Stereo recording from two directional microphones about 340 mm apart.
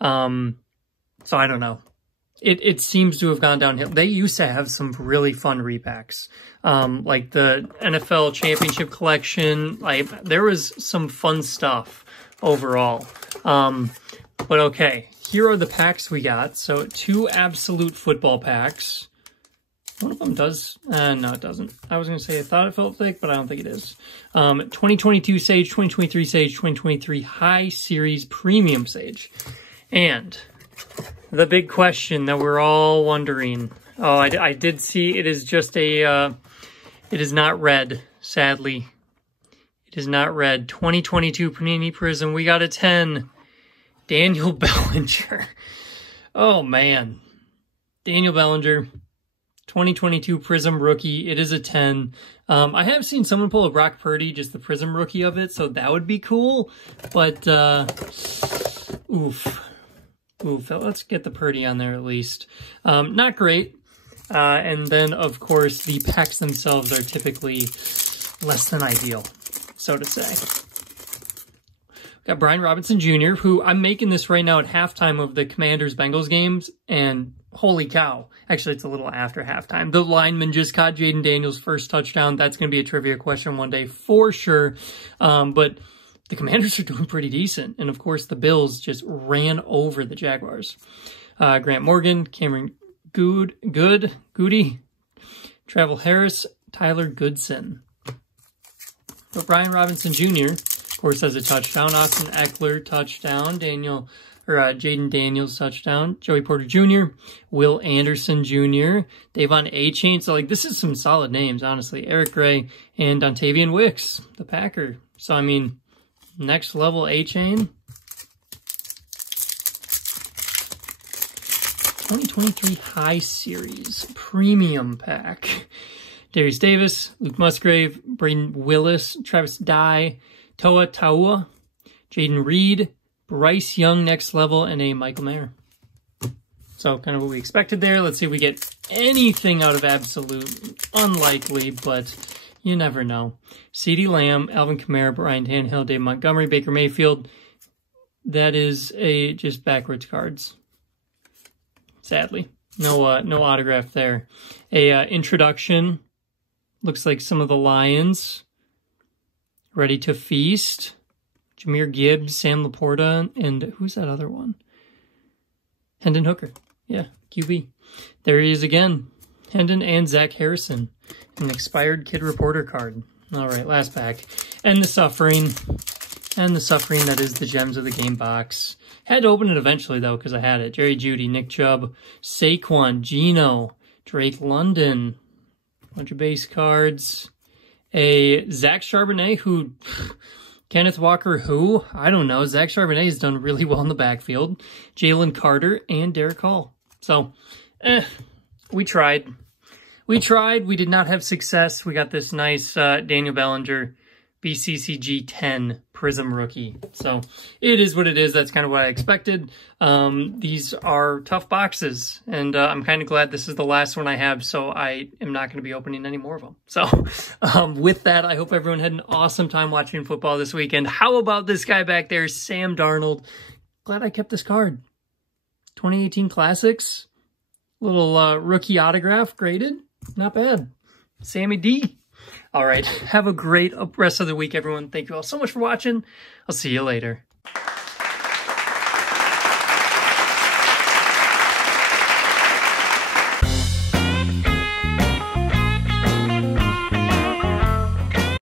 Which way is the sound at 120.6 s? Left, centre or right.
Centre.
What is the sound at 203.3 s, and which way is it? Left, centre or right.
Speech, centre.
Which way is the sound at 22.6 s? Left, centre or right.
Centre.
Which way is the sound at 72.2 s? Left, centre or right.
Centre.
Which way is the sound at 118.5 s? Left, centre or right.
Centre.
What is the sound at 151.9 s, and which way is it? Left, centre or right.
Speech, centre.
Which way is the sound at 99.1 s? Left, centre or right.
Centre.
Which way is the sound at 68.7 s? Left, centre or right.
Centre.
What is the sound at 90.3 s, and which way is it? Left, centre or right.
Speech, centre.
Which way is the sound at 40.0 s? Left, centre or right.
Centre.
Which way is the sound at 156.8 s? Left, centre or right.
Centre.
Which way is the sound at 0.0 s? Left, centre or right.
Centre.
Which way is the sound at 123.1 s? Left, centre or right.
Centre.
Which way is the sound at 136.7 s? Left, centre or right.
Centre.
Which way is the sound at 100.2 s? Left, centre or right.
Centre.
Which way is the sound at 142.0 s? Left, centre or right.
Centre.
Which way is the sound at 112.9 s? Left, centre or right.
Centre.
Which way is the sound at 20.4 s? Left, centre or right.
Centre.